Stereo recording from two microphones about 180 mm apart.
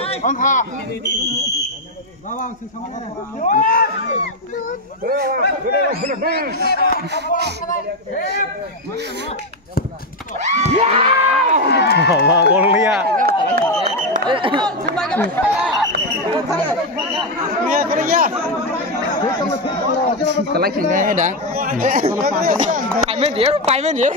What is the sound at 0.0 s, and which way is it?
Speech, 40° left (ahead or behind).